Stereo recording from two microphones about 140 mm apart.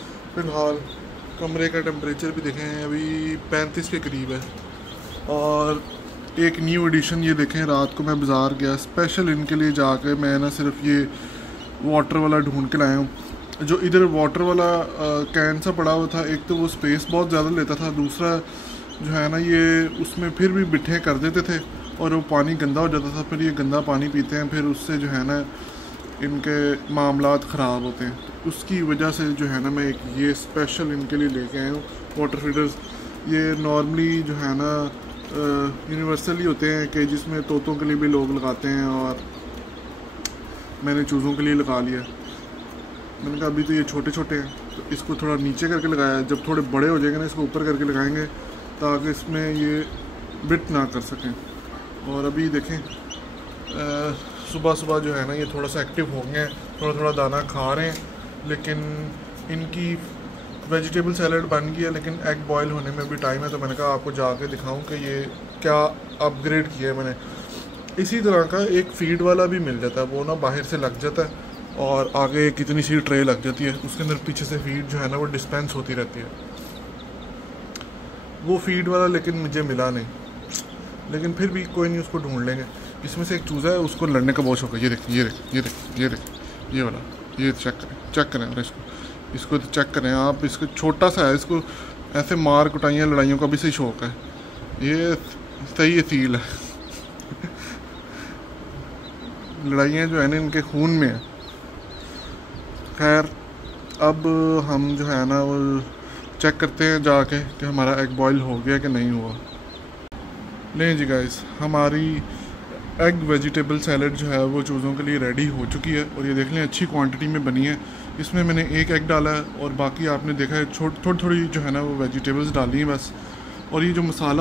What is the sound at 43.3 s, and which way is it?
Speech, 20° right (ahead or behind).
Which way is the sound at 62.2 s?
10° right (ahead or behind).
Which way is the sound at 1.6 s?
5° right (ahead or behind).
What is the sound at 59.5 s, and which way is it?
Speech, 10° right (ahead or behind).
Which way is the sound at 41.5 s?
15° right (ahead or behind).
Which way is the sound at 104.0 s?
20° right (ahead or behind).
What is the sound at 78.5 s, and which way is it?
A man's voice, 15° right (ahead or behind).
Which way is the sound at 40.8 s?
20° right (ahead or behind).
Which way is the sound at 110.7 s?
10° right (ahead or behind).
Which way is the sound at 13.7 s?
5° right (ahead or behind).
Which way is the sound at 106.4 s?
10° right (ahead or behind).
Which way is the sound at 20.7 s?
10° right (ahead or behind).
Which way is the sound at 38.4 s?
20° right (ahead or behind).